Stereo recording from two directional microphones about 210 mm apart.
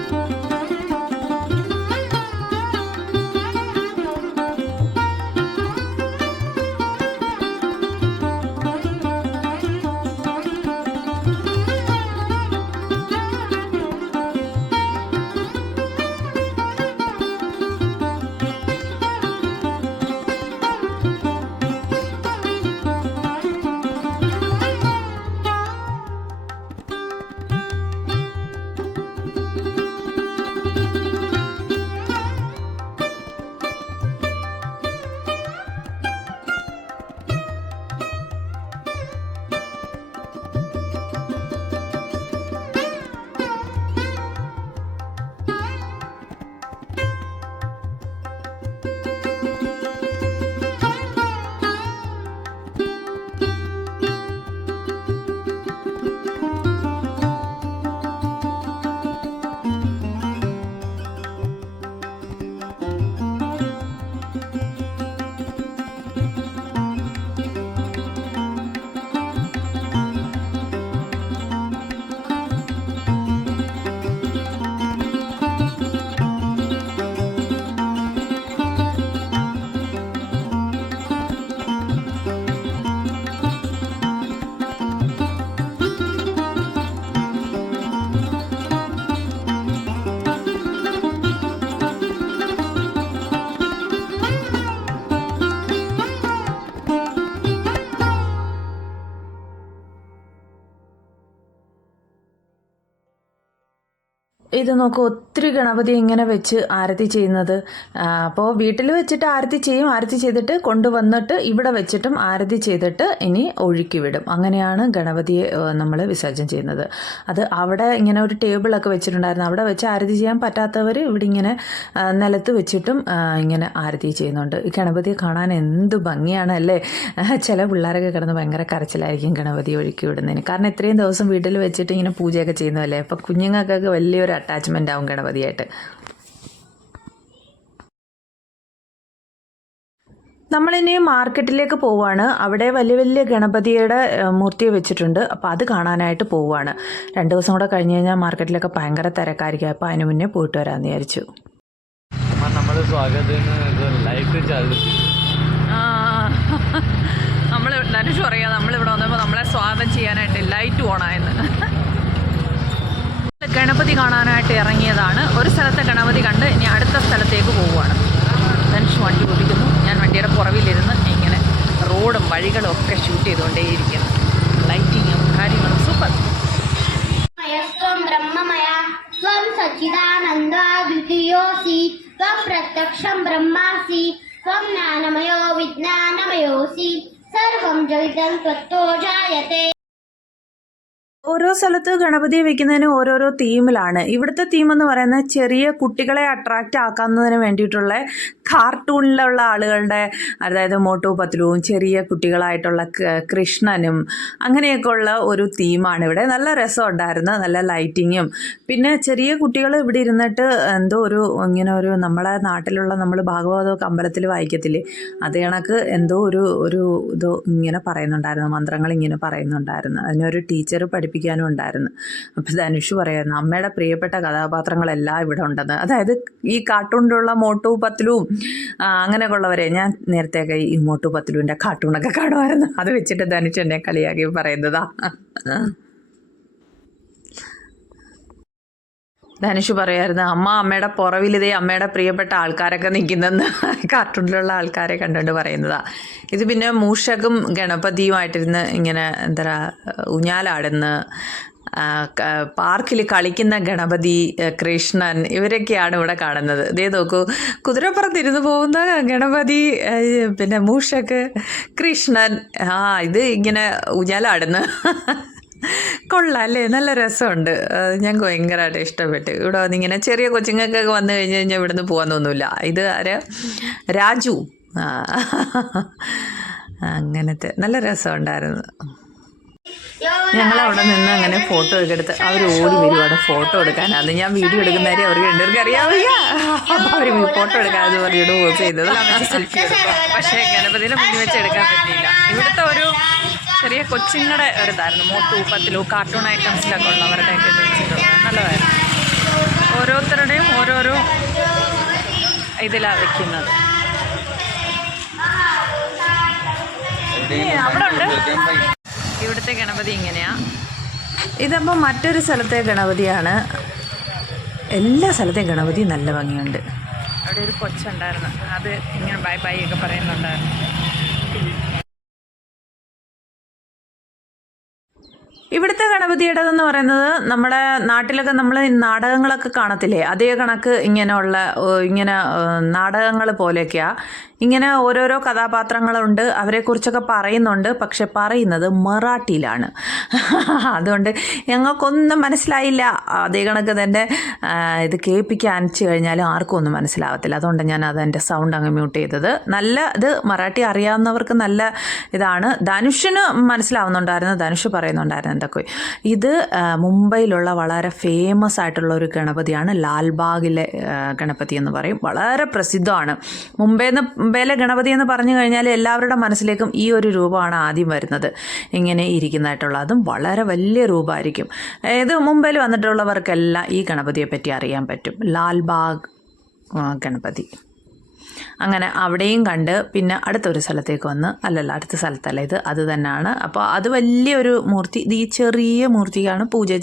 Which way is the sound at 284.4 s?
20° left (ahead or behind).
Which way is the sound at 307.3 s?
5° right (ahead or behind).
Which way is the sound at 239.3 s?
10° left (ahead or behind).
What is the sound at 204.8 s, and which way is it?
Speech, 10° left (ahead or behind).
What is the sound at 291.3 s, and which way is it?
Speech, 5° right (ahead or behind).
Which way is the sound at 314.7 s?
5° left (ahead or behind).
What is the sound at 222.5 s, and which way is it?
Speech, 15° left (ahead or behind).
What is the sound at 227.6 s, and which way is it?
Speech, 5° left (ahead or behind).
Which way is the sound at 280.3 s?
5° left (ahead or behind).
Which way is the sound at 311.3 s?
10° left (ahead or behind).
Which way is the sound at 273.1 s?
5° left (ahead or behind).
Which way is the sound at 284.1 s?
5° left (ahead or behind).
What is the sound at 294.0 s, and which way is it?
Speech, 20° left (ahead or behind).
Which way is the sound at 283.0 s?
5° right (ahead or behind).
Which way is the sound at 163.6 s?
5° right (ahead or behind).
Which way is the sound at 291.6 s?
15° left (ahead or behind).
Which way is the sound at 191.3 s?
10° left (ahead or behind).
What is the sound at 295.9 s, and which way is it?
A woman's voice, 5° left (ahead or behind).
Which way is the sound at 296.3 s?
30° left (ahead or behind).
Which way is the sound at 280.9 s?
15° left (ahead or behind).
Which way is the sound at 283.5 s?
15° left (ahead or behind).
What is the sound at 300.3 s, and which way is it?
A woman's voice, centre (ahead or behind).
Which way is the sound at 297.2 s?
35° left (ahead or behind).